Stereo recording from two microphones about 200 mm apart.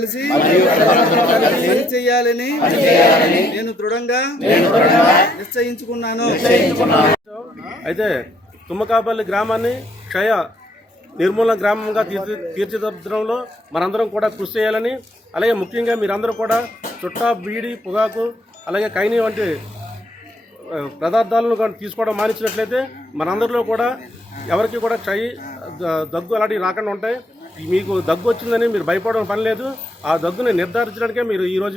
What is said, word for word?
పని చేయాలని నేను దృఢంగా నిశ్చయించుకున్నాను. అయితే తుమ్మకాపల్లి గ్రామాన్ని క్షయ నిర్మూలన గ్రామంగా తీర్చి తీర్చిదిద్దడంలో మనందరం కూడా కృషి చేయాలని, అలాగే ముఖ్యంగా మీరందరూ కూడా చుట్టా, బీడి, పొగాకు, అలాగే కైని వంటి పదార్థాలను తీసుకోవడం మానించినట్లయితే మనందరిలో కూడా ఎవరికి కూడా క్షయ, దగ్గు అలాంటివి రాకుండా ఉంటాయి. మీకు దగ్గు వచ్చిందని మీరు భయపడడం పని లేదు. ఆ దగ్గుని నిర్ధారించడానికే మీరు ఈరోజు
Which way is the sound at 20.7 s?
Centre (ahead or behind).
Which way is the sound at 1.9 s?
55° left (ahead or behind).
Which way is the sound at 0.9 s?
40° left (ahead or behind).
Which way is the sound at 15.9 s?
5° right (ahead or behind).